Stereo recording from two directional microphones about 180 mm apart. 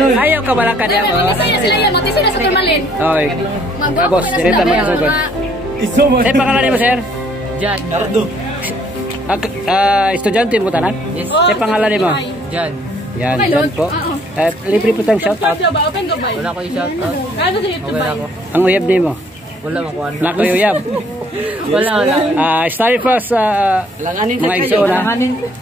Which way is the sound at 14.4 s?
5° right (ahead or behind).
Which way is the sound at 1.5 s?
65° left (ahead or behind).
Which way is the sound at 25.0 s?
15° left (ahead or behind).